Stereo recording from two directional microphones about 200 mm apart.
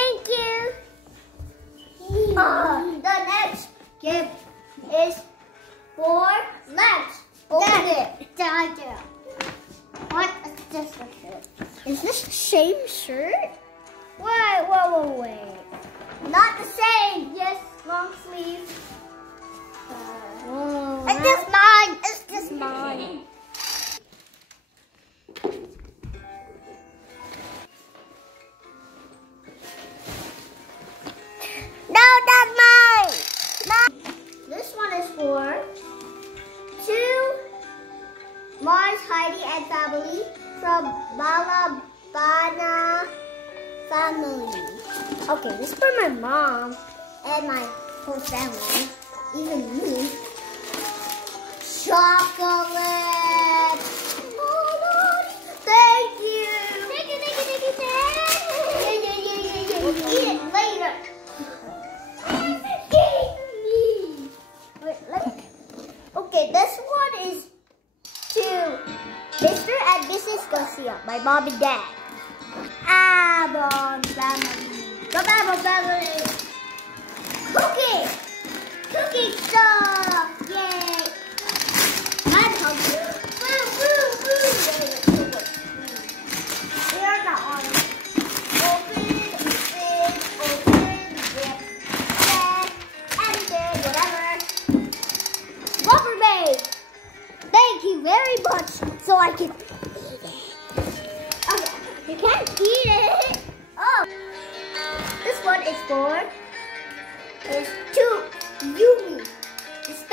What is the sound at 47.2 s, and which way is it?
Speech, 15° left (ahead or behind).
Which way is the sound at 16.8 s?
Centre (ahead or behind).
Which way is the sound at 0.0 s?
10° left (ahead or behind).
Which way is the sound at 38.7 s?
5° left (ahead or behind).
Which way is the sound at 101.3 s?
Centre (ahead or behind).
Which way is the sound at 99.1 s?
10° left (ahead or behind).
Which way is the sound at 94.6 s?
Centre (ahead or behind).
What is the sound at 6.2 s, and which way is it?
A child's voice, 20° left (ahead or behind).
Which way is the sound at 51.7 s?
15° left (ahead or behind).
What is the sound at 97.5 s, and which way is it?
Music, 30° left (ahead or behind).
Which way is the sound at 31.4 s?
5° left (ahead or behind).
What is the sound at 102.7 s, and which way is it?
Children playing, 45° right (ahead or behind).